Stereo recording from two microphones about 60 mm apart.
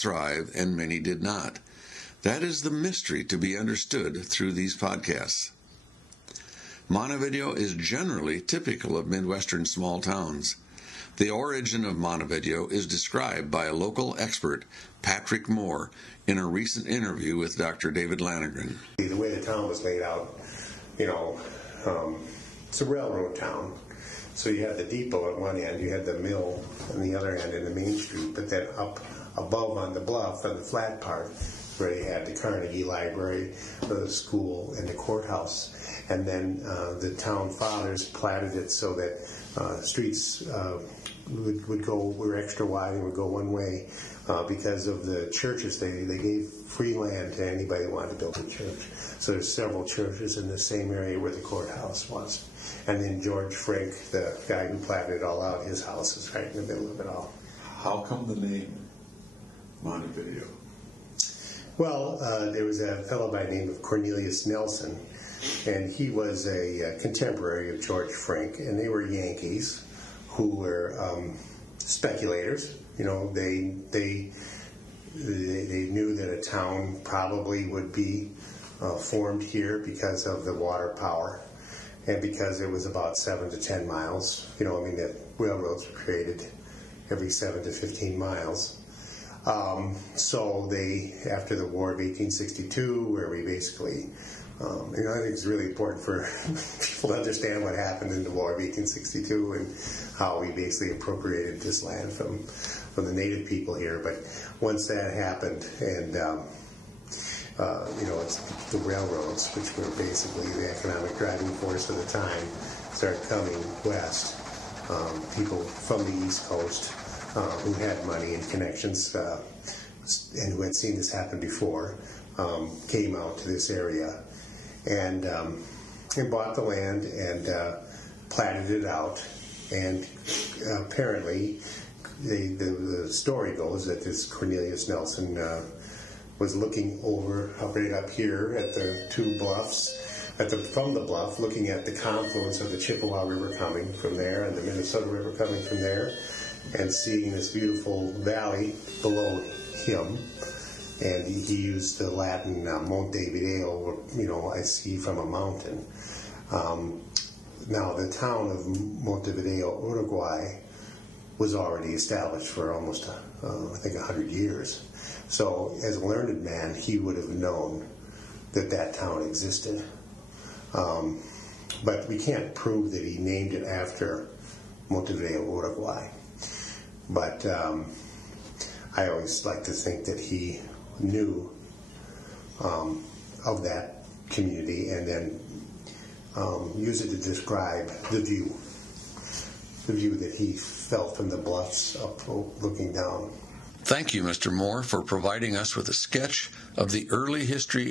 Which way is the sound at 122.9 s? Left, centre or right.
Left.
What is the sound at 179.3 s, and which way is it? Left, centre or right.
Speech, left.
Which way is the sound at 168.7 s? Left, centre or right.
Left.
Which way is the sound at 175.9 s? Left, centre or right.
Left.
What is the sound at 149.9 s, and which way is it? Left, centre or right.
Speech, left.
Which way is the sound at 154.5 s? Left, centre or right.
Left.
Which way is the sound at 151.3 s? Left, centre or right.
Left.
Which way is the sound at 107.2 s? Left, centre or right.
Left.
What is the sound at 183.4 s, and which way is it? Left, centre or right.
Speech, left.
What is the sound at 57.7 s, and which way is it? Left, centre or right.
A man's voice, right.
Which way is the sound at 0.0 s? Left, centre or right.
Centre.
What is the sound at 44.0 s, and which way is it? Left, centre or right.
Speech, left.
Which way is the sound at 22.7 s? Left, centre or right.
Left.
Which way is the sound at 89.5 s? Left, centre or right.
Left.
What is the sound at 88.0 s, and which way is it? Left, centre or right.
Speech, left.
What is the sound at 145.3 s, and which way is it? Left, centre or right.
Speech, left.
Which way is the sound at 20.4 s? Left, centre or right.
Left.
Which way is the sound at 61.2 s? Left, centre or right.
Left.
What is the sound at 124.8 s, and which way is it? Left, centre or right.
A man's voice, left.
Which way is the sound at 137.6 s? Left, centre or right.
Left.